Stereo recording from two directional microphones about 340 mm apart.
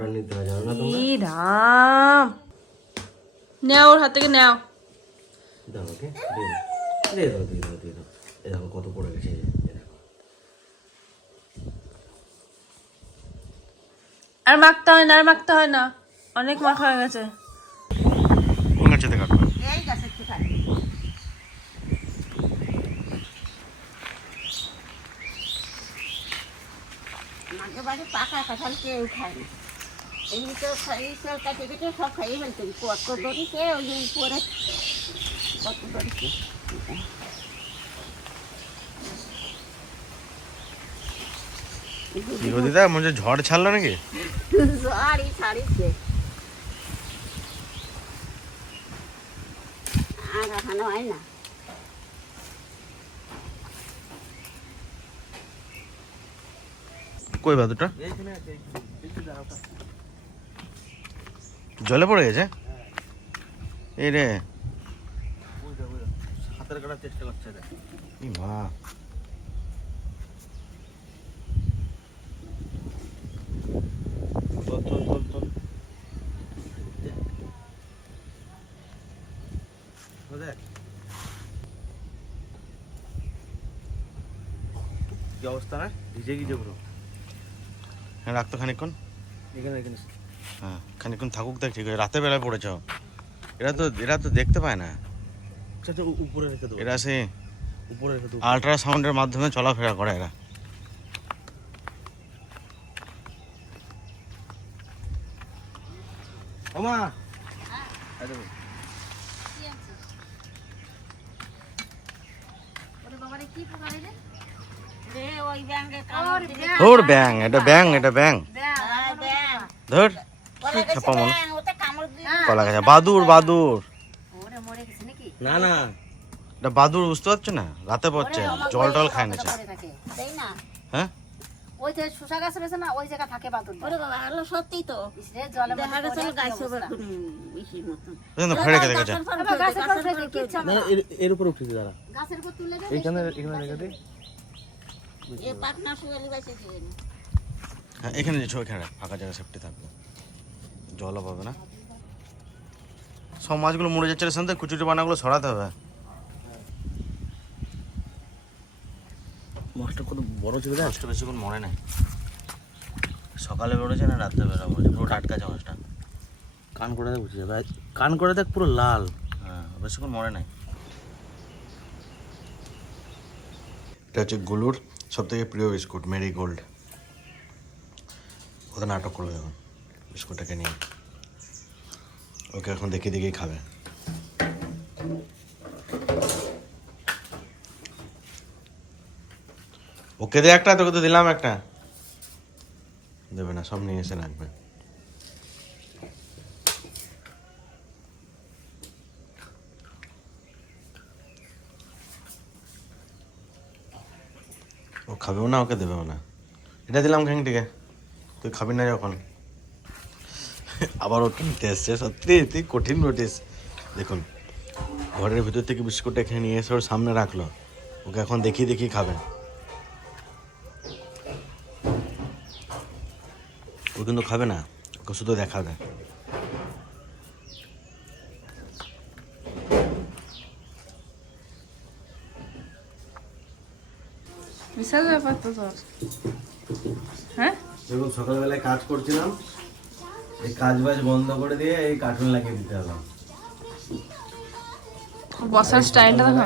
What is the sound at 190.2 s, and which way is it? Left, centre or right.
Speech, centre.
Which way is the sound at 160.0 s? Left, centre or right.
Left.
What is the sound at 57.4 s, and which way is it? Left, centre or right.
Speech, centre.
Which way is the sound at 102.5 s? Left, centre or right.
Centre.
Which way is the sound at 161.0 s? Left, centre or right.
Centre.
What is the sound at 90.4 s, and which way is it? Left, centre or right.
Speech, centre.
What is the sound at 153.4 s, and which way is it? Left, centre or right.
Speech, centre.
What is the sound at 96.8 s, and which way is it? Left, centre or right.
Speech, centre.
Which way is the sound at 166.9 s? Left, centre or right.
Centre.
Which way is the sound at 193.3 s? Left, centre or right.
Centre.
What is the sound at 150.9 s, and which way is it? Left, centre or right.
A man's voice, centre.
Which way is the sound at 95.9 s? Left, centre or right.
Right.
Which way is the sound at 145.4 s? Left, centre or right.
Centre.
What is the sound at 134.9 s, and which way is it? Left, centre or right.
Speech, centre.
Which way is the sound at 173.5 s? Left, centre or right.
Centre.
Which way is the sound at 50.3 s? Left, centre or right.
Centre.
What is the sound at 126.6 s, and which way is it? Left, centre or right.
A man's voice, centre.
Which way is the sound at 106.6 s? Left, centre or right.
Centre.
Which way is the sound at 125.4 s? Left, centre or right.
Centre.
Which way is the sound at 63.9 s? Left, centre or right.
Centre.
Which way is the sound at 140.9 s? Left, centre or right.
Left.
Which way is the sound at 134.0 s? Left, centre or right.
Centre.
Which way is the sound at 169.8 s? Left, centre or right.
Centre.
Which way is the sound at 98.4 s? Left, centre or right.
Centre.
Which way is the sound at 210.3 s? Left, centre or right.
Centre.